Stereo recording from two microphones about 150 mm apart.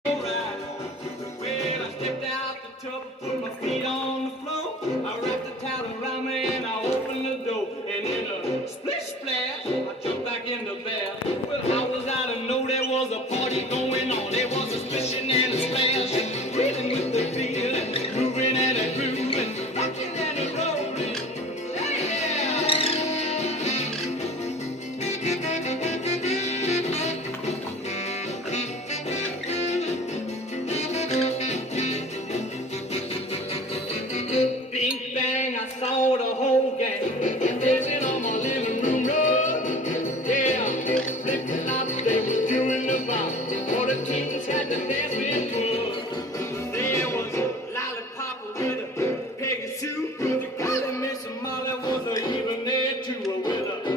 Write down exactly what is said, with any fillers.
Well, I stepped out the tub and put my feet on the floor. I wrapped the towel around me and I opened the door. And in a splish splash, I jumped back in the bath. Well, how was I to know there was a party going on? There was a splishing and a splash, and reeling with the feel, and moving and a groove, and rocking and a rolling. Big bang, I saw the whole gang dancing on my living room rug. Yeah, flip flop, they was doing the bop. All the teens had the dancing club. There was a lollipop with a Peggy Sue. The guy that Miss Molly was even there too.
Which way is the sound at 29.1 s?
50° left (ahead or behind).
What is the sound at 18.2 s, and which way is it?
Music, 45° left (ahead or behind).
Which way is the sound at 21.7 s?
50° left (ahead or behind).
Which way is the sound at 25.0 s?
50° left (ahead or behind).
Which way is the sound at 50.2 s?
20° left (ahead or behind).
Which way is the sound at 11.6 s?
45° left (ahead or behind).